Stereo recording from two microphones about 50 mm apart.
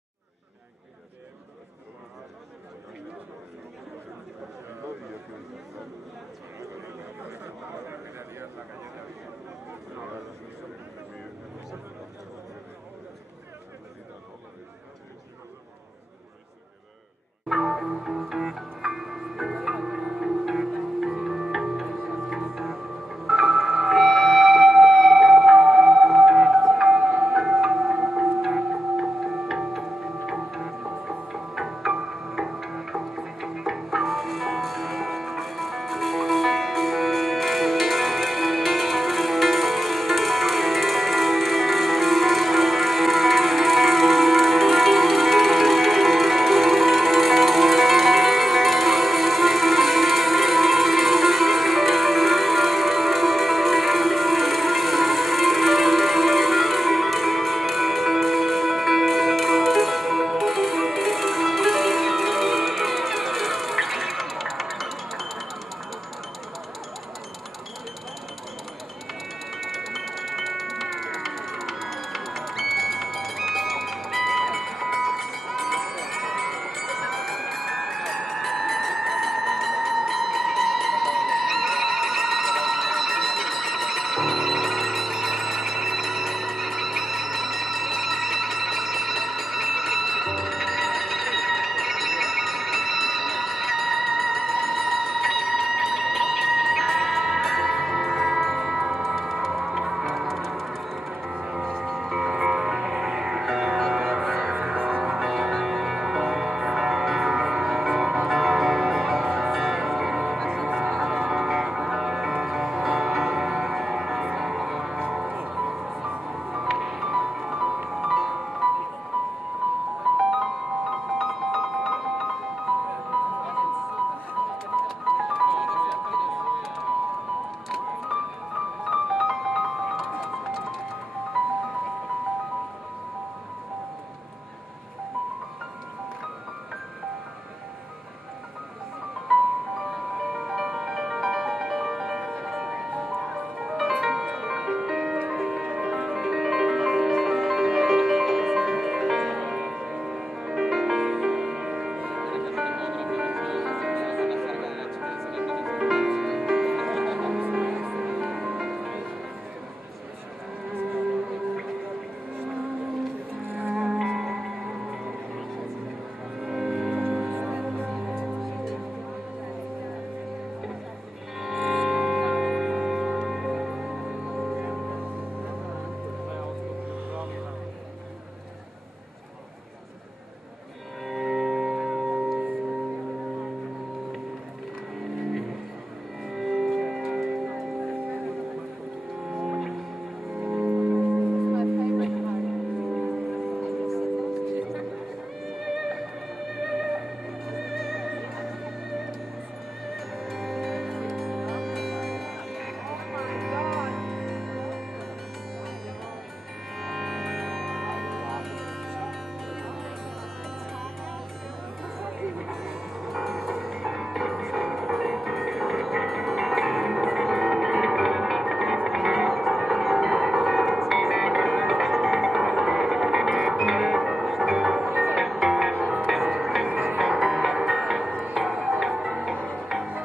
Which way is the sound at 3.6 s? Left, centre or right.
Centre.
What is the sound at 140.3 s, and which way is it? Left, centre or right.
Music, centre.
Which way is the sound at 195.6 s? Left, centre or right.
Centre.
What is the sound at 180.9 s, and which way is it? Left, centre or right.
Cello, centre.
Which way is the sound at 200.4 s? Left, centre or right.
Centre.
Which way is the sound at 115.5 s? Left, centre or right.
Centre.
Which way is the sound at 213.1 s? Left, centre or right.
Centre.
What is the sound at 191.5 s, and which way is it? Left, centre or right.
Music, centre.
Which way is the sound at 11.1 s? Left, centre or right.
Centre.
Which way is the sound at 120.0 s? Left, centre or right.
Centre.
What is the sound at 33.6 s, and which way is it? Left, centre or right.
Music, centre.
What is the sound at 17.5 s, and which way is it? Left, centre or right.
Music, centre.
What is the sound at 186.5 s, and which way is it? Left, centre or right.
Music, centre.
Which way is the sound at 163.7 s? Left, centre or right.
Centre.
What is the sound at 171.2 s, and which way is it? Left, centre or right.
Music, centre.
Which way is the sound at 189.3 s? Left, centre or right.
Centre.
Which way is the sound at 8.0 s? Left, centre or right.
Right.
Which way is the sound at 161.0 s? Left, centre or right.
Centre.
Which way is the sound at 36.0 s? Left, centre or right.
Centre.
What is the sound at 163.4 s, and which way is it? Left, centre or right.
Music, right.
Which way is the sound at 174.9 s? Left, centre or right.
Right.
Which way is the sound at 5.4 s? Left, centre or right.
Centre.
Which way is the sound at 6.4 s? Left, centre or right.
Right.